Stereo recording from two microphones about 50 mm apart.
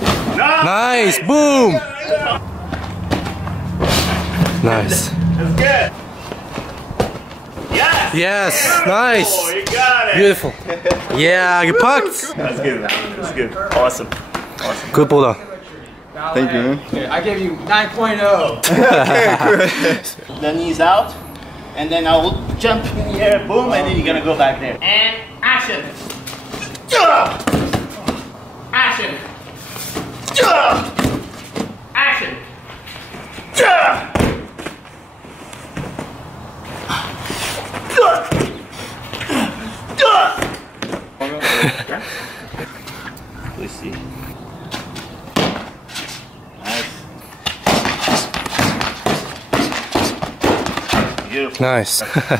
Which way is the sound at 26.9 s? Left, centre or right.
Centre.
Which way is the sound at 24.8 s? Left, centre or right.
Left.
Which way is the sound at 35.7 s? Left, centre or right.
Centre.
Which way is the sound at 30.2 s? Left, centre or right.
Centre.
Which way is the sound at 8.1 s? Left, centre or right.
Centre.